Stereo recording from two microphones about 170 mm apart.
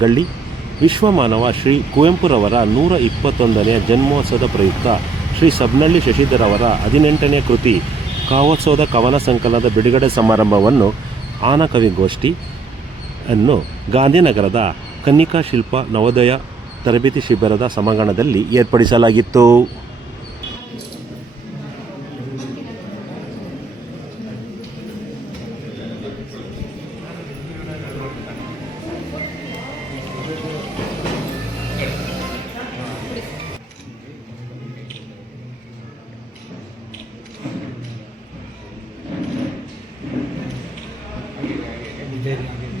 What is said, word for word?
ಗಳ್ಳಿ ವಿಶ್ವಮಾನವ ಶ್ರೀ ಕುವೆಂಪುರವರ ನೂರ ಇಪ್ಪತ್ತೊಂದನೆಯ ಜನ್ಮೋತ್ಸವದ ಪ್ರಯುಕ್ತ ಶ್ರೀ ಸಬ್ನಳ್ಳಿ ಶಶಿಧರವರ ಹದಿನೆಂಟನೇ ಕೃತಿ ಕಾವತ್ಸವದ ಕವನ ಸಂಕಲನದ ಬಿಡುಗಡೆ ಸಮಾರಂಭವನ್ನು ಆನಕವಿಗೋಷ್ಠಿ ಅನ್ನು ಗಾಂಧಿನಗರದ ಕನ್ನಿಕಾ ಶಿಲ್ಪ ನವೋದಯ ತರಬೇತಿ ಶಿಬಿರದ ಸಭಾಂಗಣದಲ್ಲಿ ಏರ್ಪಡಿಸಲಾಗಿತ್ತು.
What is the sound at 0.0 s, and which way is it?
A man's voice, 25° right (ahead or behind).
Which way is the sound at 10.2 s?
20° right (ahead or behind).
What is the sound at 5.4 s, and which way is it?
Speech, 30° right (ahead or behind).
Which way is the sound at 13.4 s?
35° right (ahead or behind).